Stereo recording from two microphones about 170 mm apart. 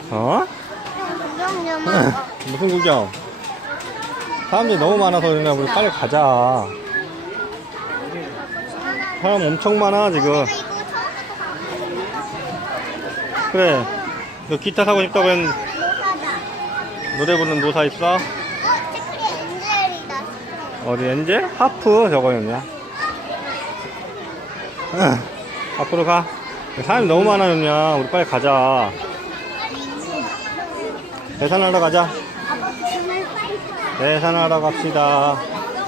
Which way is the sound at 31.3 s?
20° right (ahead or behind).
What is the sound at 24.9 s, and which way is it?
A man's voice, 20° right (ahead or behind).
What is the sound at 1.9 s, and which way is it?
Speech, 25° right (ahead or behind).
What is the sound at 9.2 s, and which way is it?
Speech, 30° right (ahead or behind).